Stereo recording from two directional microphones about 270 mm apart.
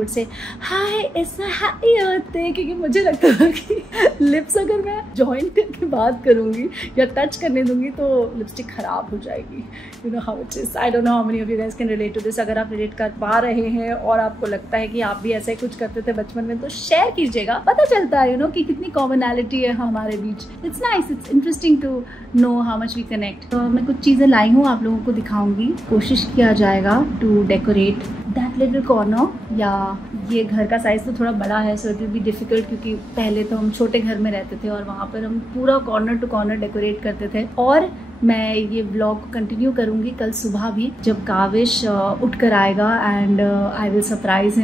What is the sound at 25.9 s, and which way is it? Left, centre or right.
A woman's voice, centre.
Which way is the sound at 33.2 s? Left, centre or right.
Centre.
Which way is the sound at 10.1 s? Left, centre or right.
Centre.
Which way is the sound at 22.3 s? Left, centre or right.
Centre.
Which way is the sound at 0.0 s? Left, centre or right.
Centre.